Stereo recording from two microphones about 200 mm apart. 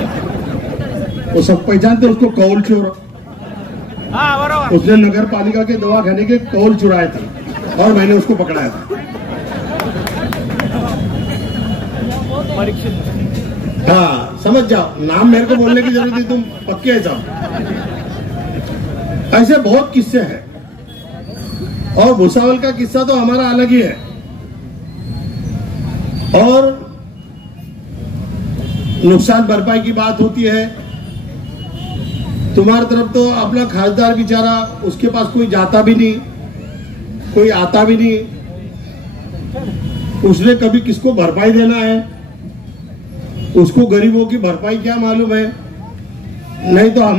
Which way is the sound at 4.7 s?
50° right (ahead or behind).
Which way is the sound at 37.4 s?
50° right (ahead or behind).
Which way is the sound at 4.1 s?
5° left (ahead or behind).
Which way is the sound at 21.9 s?
50° right (ahead or behind).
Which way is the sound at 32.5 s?
50° right (ahead or behind).